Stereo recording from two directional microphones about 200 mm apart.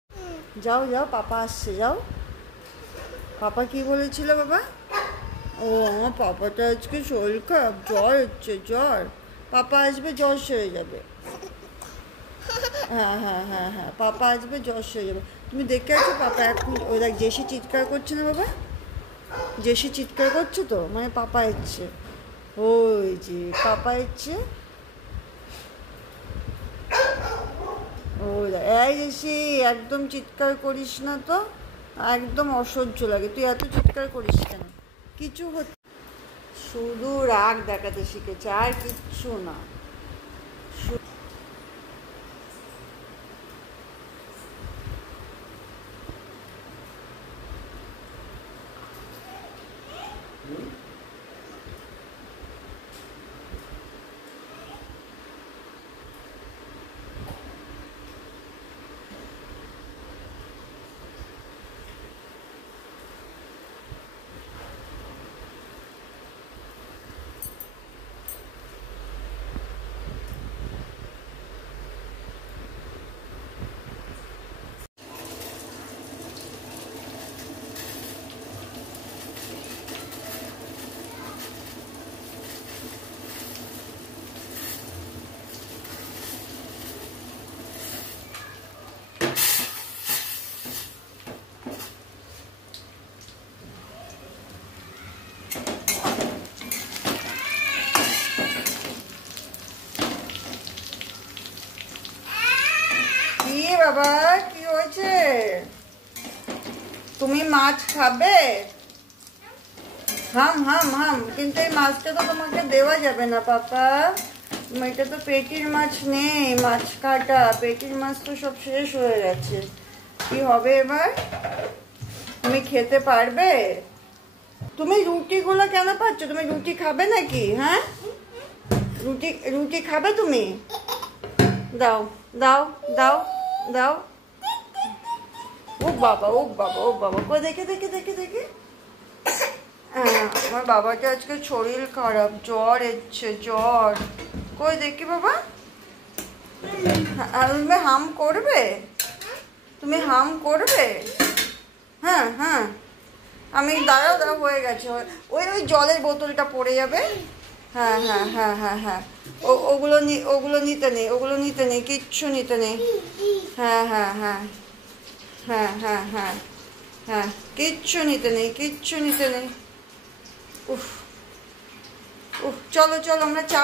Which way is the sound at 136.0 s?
Centre (ahead or behind).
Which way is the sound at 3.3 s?
25° left (ahead or behind).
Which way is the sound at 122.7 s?
5° right (ahead or behind).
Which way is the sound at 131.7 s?
5° right (ahead or behind).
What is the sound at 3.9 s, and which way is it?
Speech, 40° left (ahead or behind).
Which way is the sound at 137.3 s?
10° right (ahead or behind).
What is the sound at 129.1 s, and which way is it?
A woman's voice, 5° right (ahead or behind).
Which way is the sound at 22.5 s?
25° left (ahead or behind).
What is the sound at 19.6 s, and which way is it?
Speech, 45° left (ahead or behind).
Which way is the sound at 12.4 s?
45° left (ahead or behind).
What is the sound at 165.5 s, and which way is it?
A woman's voice, 5° right (ahead or behind).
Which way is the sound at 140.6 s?
5° left (ahead or behind).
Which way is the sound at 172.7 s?
5° right (ahead or behind).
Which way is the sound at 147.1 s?
5° left (ahead or behind).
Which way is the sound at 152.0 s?
5° left (ahead or behind).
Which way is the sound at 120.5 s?
5° right (ahead or behind).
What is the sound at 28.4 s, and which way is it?
Speech, 25° left (ahead or behind).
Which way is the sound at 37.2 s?
15° left (ahead or behind).